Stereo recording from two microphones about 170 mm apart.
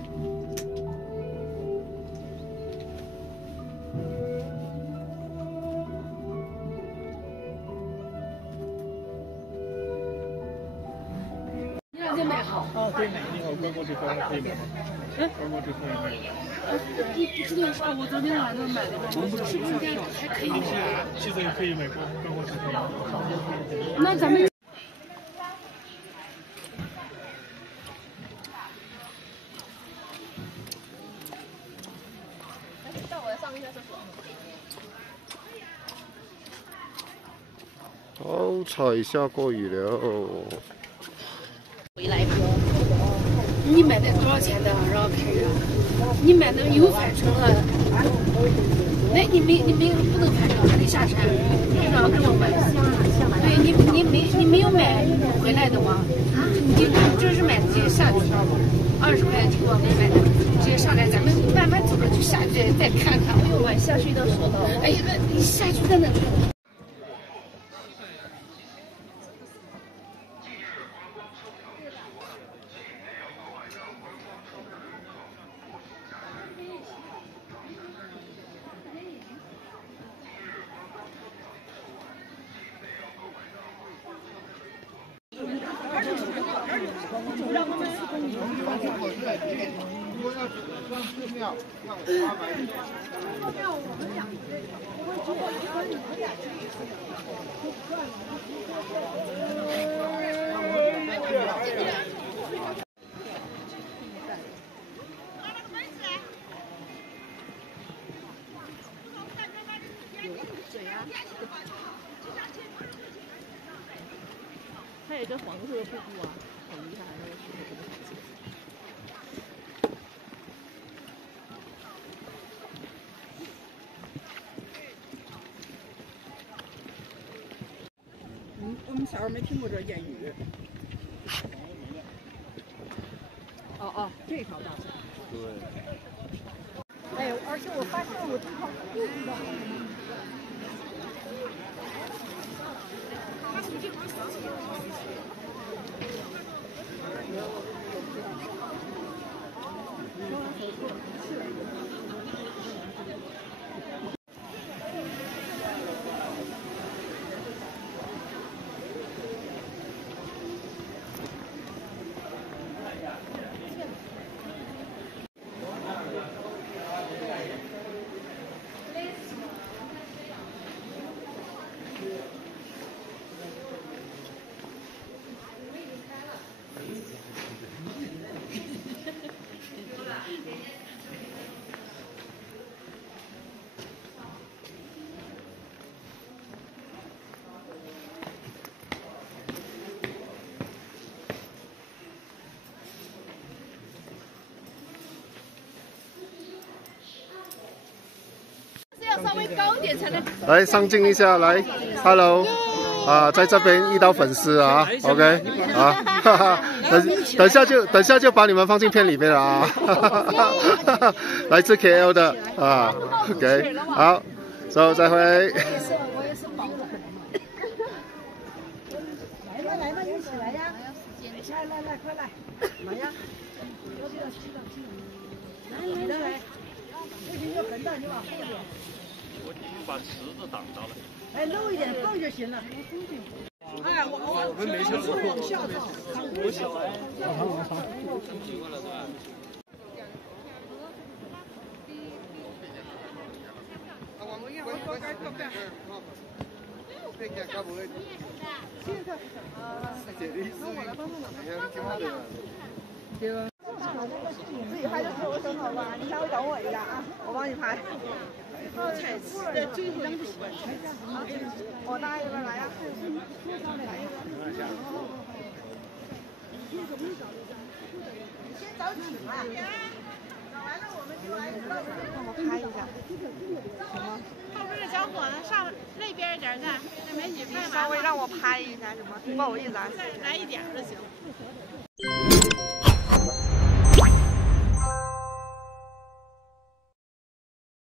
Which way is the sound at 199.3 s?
75° left (ahead or behind).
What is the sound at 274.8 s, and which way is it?
Speech, 45° left (ahead or behind).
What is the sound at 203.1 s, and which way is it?
Speech, 10° left (ahead or behind).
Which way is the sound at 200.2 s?
10° left (ahead or behind).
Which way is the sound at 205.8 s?
10° left (ahead or behind).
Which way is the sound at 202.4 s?
40° left (ahead or behind).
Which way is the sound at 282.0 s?
Centre (ahead or behind).